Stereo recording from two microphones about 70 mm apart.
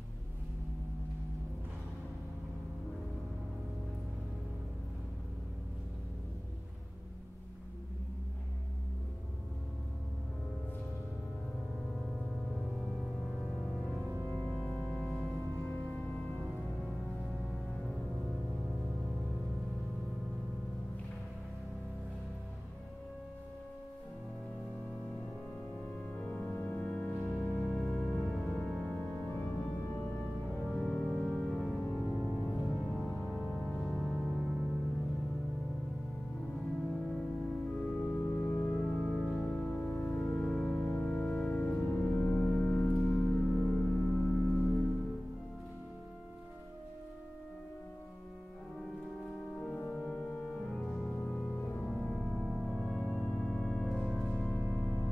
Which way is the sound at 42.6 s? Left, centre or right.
Left.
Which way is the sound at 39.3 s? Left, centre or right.
Centre.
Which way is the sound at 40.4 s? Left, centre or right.
Centre.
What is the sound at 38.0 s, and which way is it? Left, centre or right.
Music, left.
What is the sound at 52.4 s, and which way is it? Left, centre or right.
Music, centre.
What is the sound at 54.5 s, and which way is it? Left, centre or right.
Music, centre.